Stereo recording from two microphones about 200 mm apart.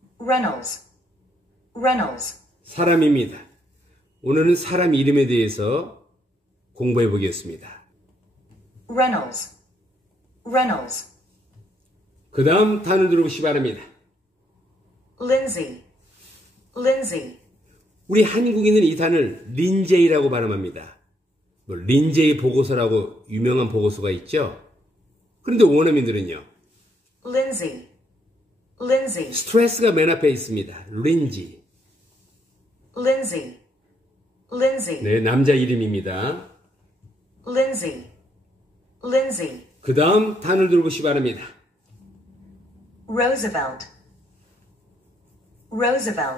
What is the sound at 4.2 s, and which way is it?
A man's voice, 35° right (ahead or behind).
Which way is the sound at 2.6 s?
30° right (ahead or behind).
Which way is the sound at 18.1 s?
30° right (ahead or behind).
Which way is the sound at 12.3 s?
30° right (ahead or behind).